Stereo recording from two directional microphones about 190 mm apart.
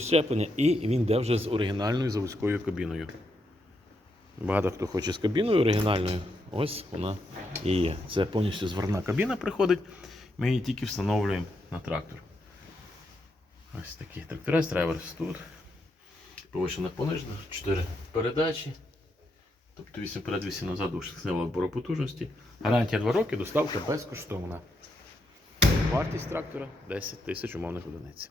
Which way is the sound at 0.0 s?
35° right (ahead or behind).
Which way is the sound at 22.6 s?
Centre (ahead or behind).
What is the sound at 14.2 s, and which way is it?
Speech, 10° right (ahead or behind).